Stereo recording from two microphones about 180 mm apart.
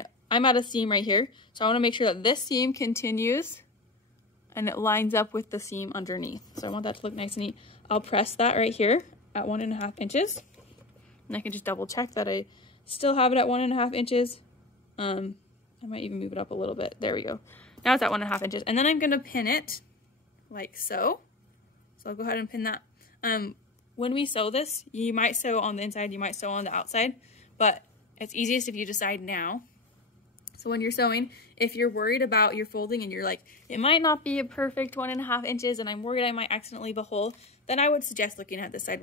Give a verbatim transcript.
I'm at a seam right here, so I want to make sure that this seam continues and it lines up with the seam underneath. So I want that to look nice and neat. I'll press that right here at one and a half inches. And I can just double check that I still have it at one and a half inches. Um, I might even move it up a little bit. There we go. Now it's at one and a half inches. And then I'm going to pin it like so. So I'll go ahead and pin that. Um, when we sew this, you might sew on the inside, you might sew on the outside, but it's easiest if you decide now. So when you're sewing, if you're worried about your folding and you're like, it might not be a perfect one and a half inches and I'm worried I might accidentally leave a hole, then I would suggest looking at this side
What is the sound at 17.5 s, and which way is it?
Speech, 5° left (ahead or behind).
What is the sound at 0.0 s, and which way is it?
Speech, 25° left (ahead or behind).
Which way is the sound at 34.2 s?
5° left (ahead or behind).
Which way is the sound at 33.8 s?
25° left (ahead or behind).